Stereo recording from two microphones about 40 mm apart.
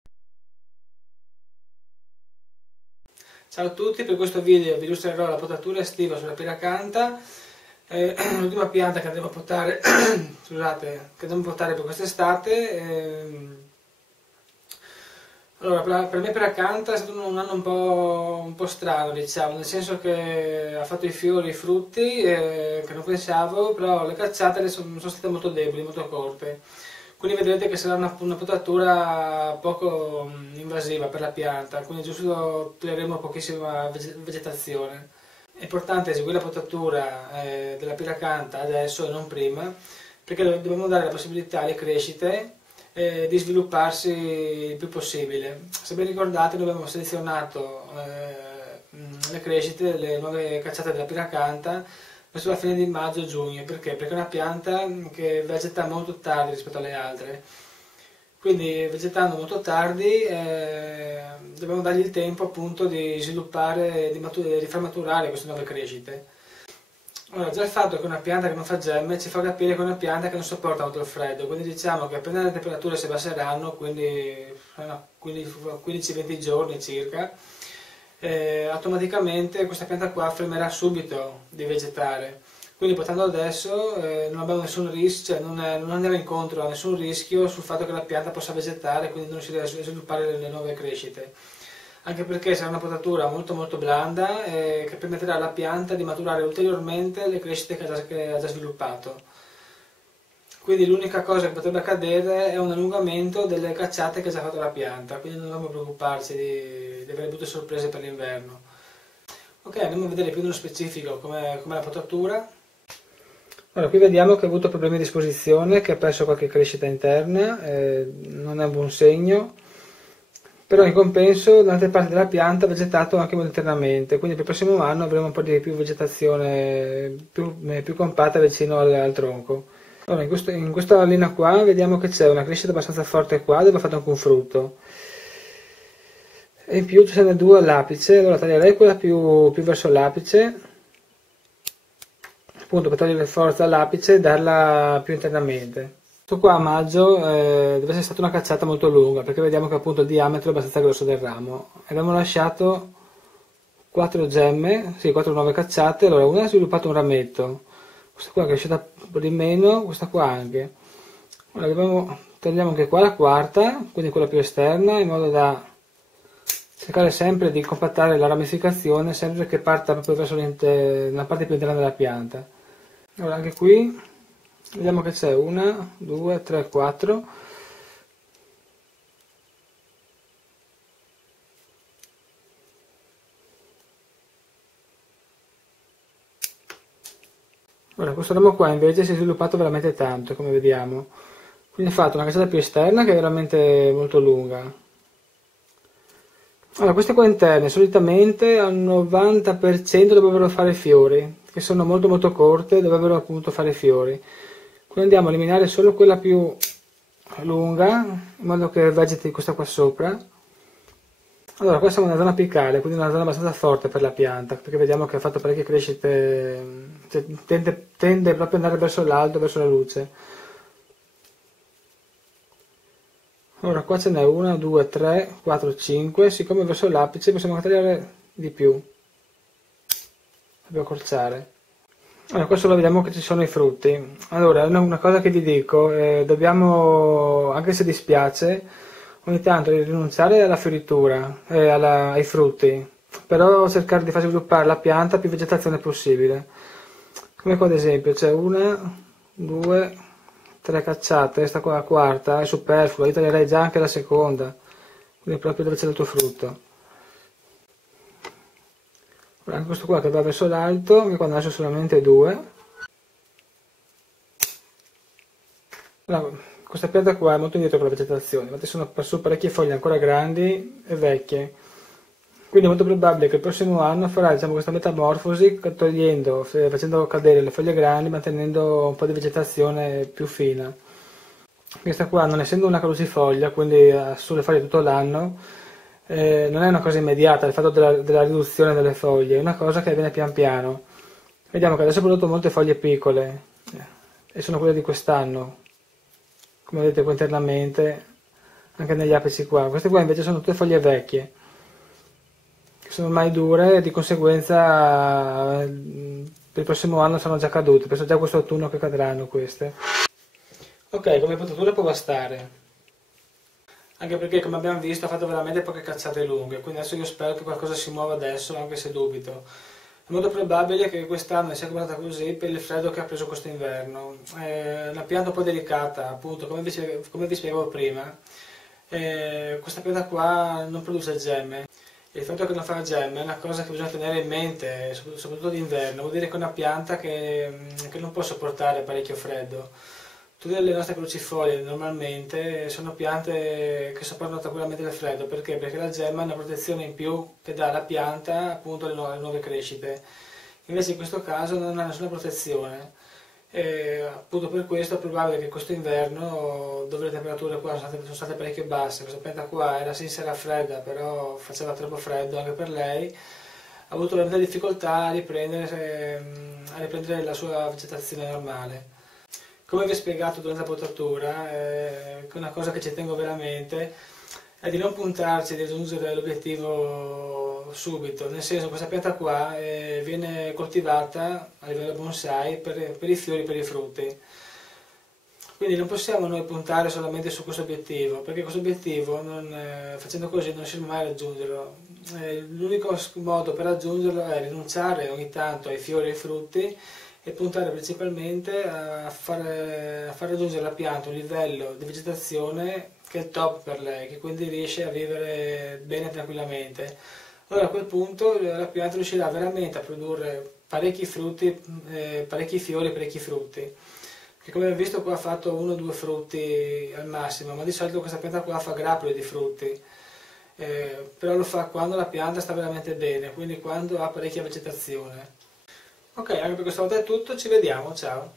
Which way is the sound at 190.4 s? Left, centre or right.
Right.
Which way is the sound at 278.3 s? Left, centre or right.
Right.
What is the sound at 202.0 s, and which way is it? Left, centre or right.
Speech, right.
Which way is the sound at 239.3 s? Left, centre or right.
Right.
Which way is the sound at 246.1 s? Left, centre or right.
Right.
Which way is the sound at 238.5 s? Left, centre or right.
Right.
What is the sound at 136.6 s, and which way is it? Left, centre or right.
Speech, right.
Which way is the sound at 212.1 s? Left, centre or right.
Right.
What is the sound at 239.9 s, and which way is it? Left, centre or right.
Speech, right.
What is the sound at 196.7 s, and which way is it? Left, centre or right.
Speech, right.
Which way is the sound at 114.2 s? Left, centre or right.
Centre.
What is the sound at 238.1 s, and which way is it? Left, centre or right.
Speech, right.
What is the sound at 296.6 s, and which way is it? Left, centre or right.
Speech, right.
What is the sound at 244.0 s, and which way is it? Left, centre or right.
Speech, right.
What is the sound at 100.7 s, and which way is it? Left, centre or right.
Speech, centre.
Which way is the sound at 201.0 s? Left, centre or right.
Right.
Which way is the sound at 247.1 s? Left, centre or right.
Right.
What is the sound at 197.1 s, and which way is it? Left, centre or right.
Speech, right.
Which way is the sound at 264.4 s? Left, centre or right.
Centre.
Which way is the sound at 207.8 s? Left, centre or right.
Right.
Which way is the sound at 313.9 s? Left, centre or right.
Centre.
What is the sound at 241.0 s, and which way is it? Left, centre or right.
Speech, right.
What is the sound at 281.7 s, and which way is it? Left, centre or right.
Speech, right.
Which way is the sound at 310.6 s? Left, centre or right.
Centre.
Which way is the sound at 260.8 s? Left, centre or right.
Right.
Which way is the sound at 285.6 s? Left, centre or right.
Right.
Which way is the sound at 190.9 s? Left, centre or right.
Right.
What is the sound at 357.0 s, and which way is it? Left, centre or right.
A man's voice, centre.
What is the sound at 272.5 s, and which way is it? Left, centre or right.
Speech, right.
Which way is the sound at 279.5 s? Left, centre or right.
Right.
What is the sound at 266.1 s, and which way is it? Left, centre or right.
Speech, right.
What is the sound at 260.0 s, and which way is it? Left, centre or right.
Speech, right.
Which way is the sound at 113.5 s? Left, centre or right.
Centre.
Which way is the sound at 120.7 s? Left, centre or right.
Right.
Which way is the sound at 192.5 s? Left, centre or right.
Right.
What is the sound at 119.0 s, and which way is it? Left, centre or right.
Speech, right.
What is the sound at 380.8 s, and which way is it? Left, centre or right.
Speech, centre.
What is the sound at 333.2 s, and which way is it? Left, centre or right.
A man's voice, centre.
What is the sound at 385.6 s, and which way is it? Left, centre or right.
Speech, centre.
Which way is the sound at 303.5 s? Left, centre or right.
Right.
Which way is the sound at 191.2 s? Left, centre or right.
Right.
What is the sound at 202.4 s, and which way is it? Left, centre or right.
Speech, right.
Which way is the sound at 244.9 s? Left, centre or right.
Right.